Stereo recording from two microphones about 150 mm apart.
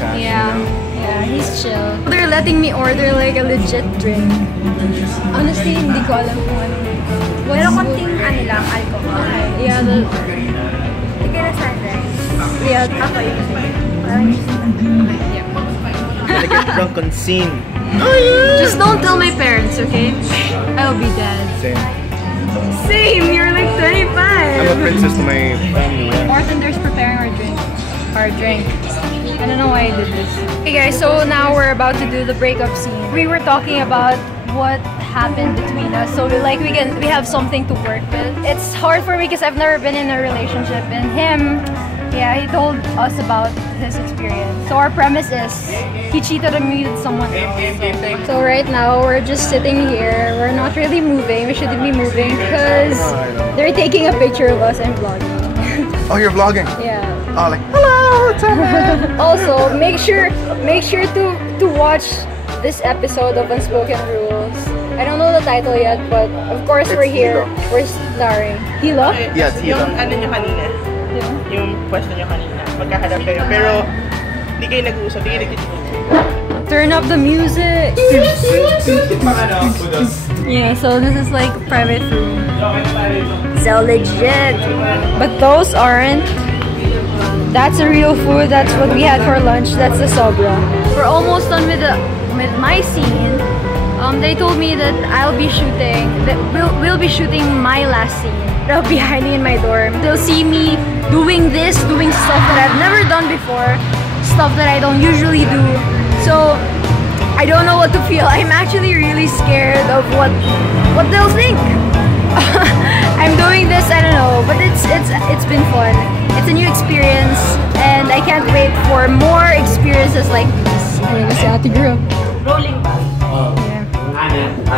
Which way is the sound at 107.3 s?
10° right (ahead or behind).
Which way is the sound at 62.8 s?
10° left (ahead or behind).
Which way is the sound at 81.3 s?
5° left (ahead or behind).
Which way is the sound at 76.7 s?
15° right (ahead or behind).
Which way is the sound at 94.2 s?
10° right (ahead or behind).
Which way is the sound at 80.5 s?
40° right (ahead or behind).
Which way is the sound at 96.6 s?
10° right (ahead or behind).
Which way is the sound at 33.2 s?
10° left (ahead or behind).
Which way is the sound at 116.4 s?
10° right (ahead or behind).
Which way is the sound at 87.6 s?
5° right (ahead or behind).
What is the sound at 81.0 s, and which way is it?
Speech, 20° right (ahead or behind).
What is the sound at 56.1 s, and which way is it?
Speech, 25° right (ahead or behind).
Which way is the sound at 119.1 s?
Centre (ahead or behind).